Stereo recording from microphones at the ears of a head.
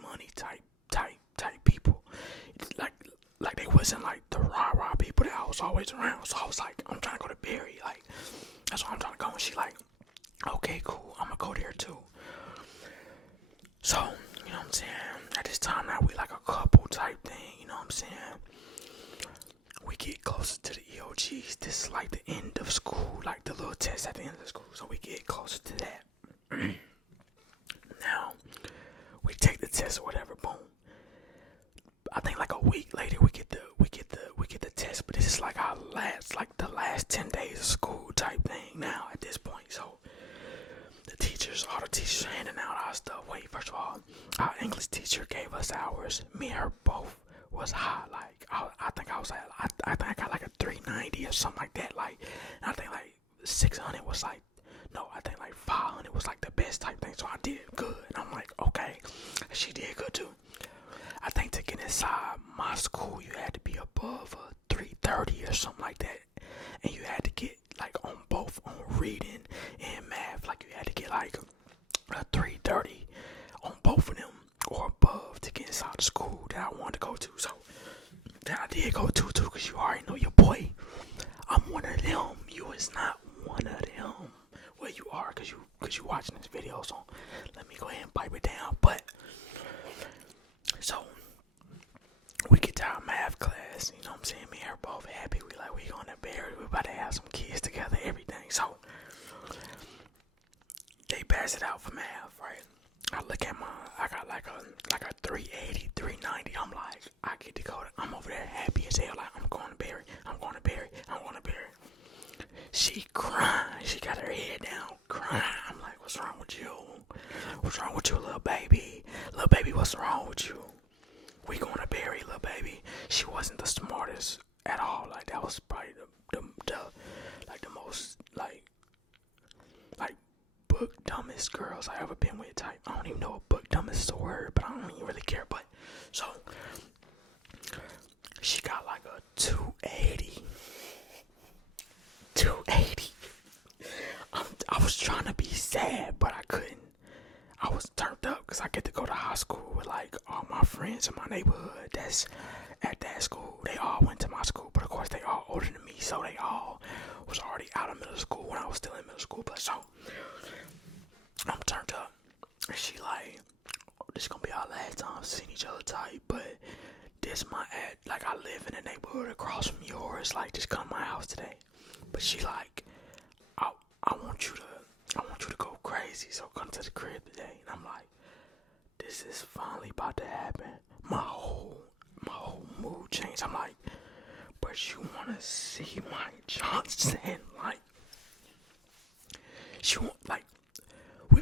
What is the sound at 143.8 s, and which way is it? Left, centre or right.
Whispering, centre.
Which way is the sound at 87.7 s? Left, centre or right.
Left.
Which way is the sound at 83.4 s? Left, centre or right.
Right.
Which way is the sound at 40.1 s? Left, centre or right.
Right.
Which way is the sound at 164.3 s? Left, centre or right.
Right.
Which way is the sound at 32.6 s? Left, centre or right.
Right.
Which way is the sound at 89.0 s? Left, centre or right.
Right.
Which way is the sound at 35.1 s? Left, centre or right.
Centre.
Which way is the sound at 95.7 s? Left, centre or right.
Centre.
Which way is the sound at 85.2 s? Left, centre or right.
Right.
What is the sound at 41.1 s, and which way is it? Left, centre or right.
Whispering, centre.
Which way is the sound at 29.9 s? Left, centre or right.
Left.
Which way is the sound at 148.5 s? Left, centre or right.
Centre.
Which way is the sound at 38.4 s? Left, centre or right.
Centre.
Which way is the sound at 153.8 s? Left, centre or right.
Centre.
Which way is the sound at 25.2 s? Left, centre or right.
Left.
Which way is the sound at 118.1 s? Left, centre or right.
Left.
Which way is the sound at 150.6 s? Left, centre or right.
Centre.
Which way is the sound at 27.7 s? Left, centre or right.
Left.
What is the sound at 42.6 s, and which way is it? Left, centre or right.
Speech, centre.